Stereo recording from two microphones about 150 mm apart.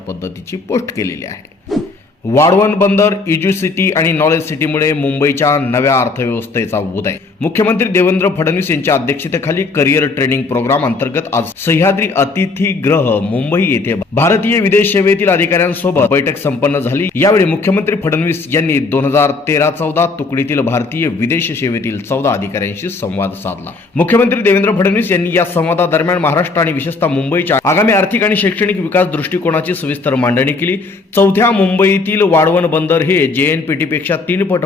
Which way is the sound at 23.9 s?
15° left (ahead or behind).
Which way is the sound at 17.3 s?
15° left (ahead or behind).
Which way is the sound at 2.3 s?
20° left (ahead or behind).